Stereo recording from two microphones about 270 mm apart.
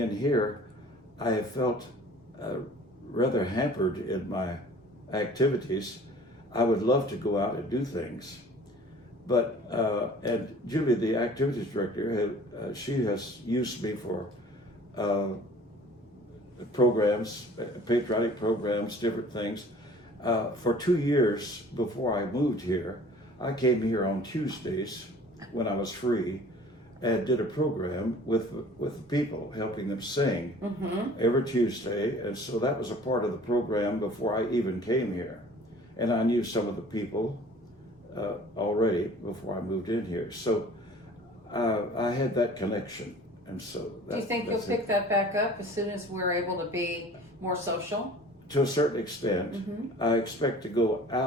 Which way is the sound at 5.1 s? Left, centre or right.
Centre.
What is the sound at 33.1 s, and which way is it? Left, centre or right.
Speech, centre.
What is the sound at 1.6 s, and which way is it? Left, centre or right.
A man's voice, centre.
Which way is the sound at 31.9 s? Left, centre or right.
Centre.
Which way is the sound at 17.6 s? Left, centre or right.
Centre.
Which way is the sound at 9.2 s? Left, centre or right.
Centre.